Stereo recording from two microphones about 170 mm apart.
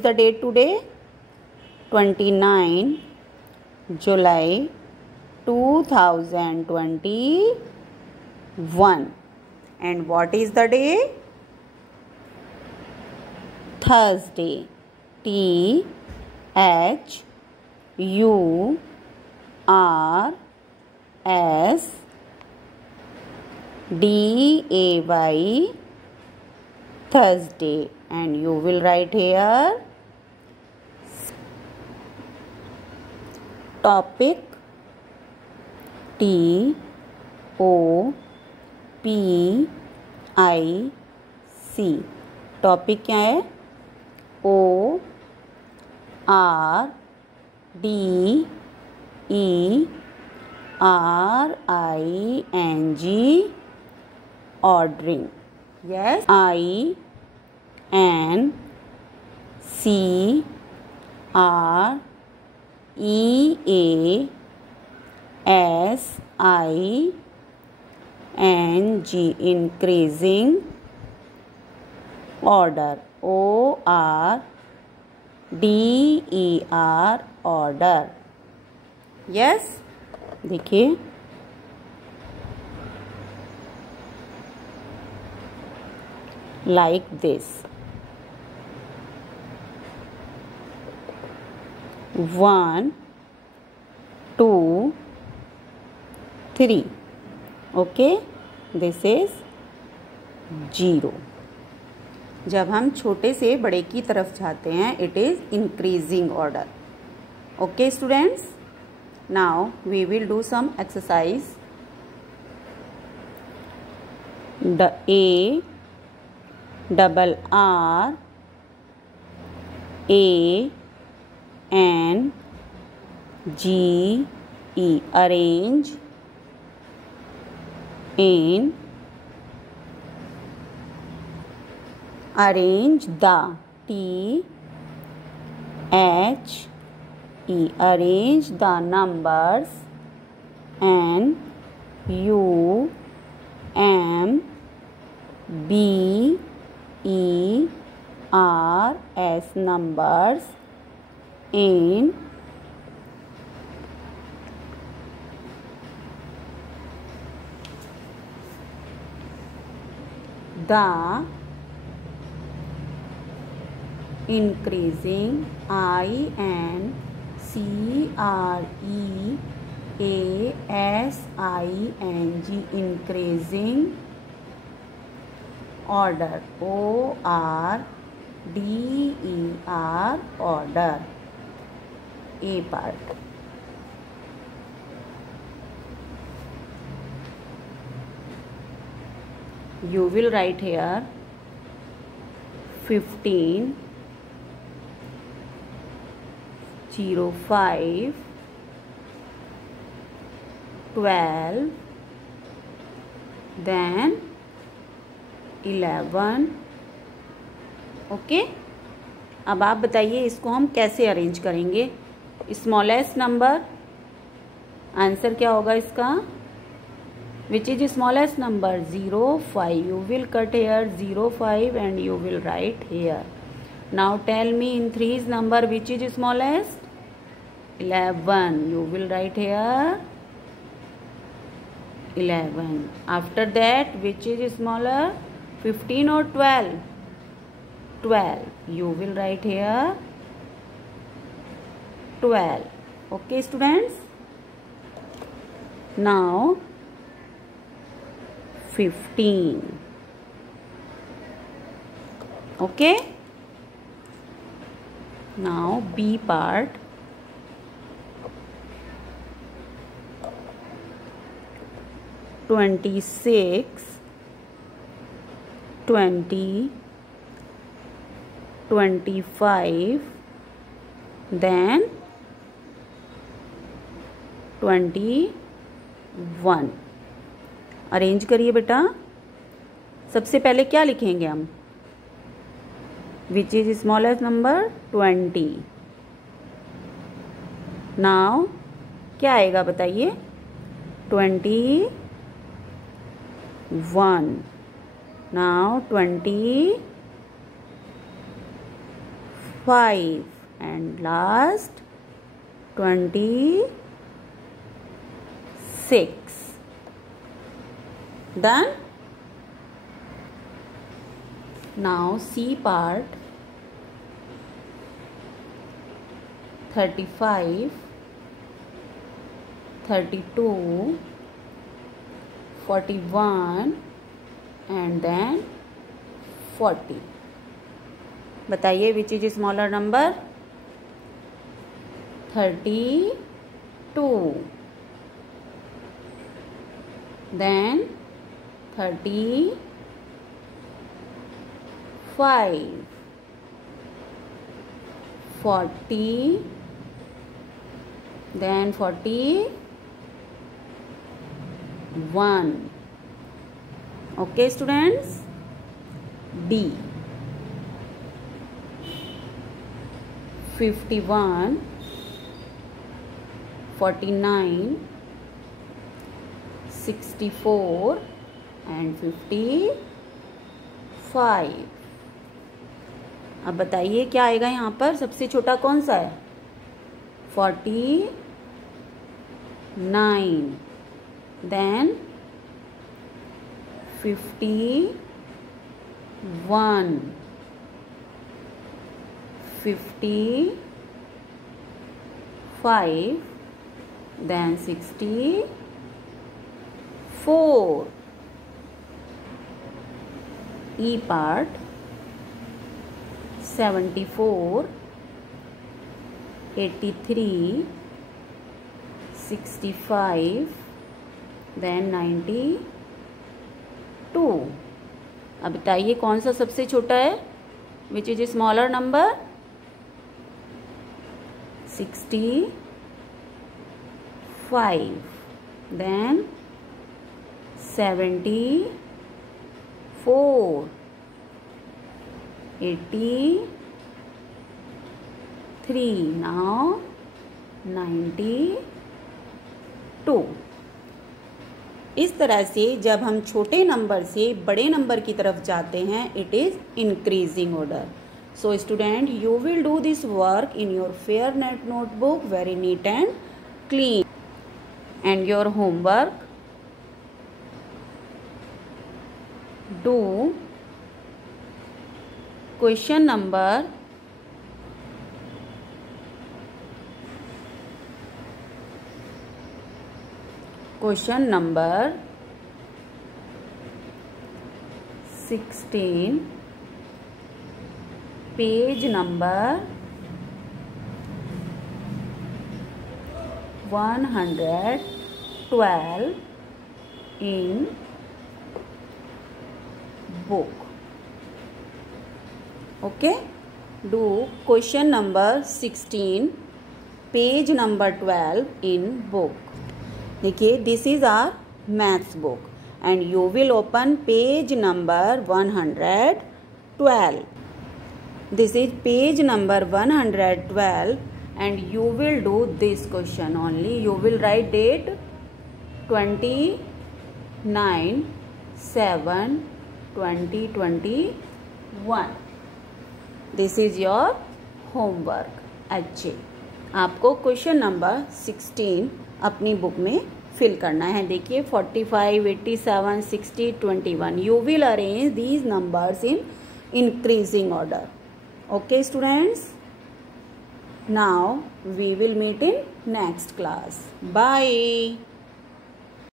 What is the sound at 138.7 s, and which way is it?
A woman's voice, 5° left (ahead or behind).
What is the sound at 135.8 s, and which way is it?
A woman's voice, 30° left (ahead or behind).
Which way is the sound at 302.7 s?
15° left (ahead or behind).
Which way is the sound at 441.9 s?
30° right (ahead or behind).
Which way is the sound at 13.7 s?
30° left (ahead or behind).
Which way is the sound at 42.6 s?
35° left (ahead or behind).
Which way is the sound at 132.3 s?
20° left (ahead or behind).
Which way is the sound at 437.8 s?
10° left (ahead or behind).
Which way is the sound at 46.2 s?
25° left (ahead or behind).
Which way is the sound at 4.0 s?
25° left (ahead or behind).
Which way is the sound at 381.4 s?
15° left (ahead or behind).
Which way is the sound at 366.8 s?
20° left (ahead or behind).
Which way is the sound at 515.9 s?
15° left (ahead or behind).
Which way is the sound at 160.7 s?
15° left (ahead or behind).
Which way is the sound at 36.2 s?
30° left (ahead or behind).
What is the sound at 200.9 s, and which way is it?
A woman's voice, 10° left (ahead or behind).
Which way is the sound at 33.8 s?
30° left (ahead or behind).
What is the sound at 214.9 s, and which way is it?
A woman's voice, 10° left (ahead or behind).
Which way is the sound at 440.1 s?
10° left (ahead or behind).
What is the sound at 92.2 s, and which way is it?
Speech, 30° left (ahead or behind).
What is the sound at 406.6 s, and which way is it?
A woman's voice, 15° left (ahead or behind).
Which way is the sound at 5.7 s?
25° left (ahead or behind).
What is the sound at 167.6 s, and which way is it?
A woman's voice, 20° left (ahead or behind).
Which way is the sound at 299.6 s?
10° left (ahead or behind).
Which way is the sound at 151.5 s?
30° left (ahead or behind).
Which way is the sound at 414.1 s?
15° left (ahead or behind).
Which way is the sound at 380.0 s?
15° left (ahead or behind).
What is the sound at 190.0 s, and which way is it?
A woman's voice, centre (ahead or behind).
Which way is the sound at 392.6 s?
15° left (ahead or behind).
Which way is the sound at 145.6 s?
30° left (ahead or behind).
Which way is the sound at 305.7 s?
10° left (ahead or behind).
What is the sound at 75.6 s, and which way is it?
Speech, 30° left (ahead or behind).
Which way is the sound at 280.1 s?
10° left (ahead or behind).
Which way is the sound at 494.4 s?
25° right (ahead or behind).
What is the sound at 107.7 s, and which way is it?
A woman's voice, 10° left (ahead or behind).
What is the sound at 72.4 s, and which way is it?
Speech, 35° left (ahead or behind).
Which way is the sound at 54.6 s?
35° left (ahead or behind).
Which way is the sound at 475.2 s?
15° left (ahead or behind).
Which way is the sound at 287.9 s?
10° left (ahead or behind).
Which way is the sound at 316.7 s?
20° left (ahead or behind).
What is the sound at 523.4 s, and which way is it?
A woman's voice, 15° right (ahead or behind).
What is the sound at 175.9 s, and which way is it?
A woman's voice, 20° left (ahead or behind).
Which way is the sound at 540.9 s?
20° right (ahead or behind).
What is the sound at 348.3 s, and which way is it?
A woman's voice, 20° left (ahead or behind).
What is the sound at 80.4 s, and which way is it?
Speech, 30° left (ahead or behind).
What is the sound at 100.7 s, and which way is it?
A woman's voice, 30° left (ahead or behind).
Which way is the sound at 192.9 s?
10° left (ahead or behind).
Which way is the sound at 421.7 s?
15° left (ahead or behind).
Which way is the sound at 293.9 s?
15° left (ahead or behind).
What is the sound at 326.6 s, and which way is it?
Speech, 15° left (ahead or behind).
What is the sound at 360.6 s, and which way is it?
A woman's voice, 20° left (ahead or behind).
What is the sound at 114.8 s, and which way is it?
A woman's voice, 35° left (ahead or behind).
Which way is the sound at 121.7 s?
35° left (ahead or behind).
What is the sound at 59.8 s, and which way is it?
A woman's voice, 35° left (ahead or behind).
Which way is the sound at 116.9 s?
35° left (ahead or behind).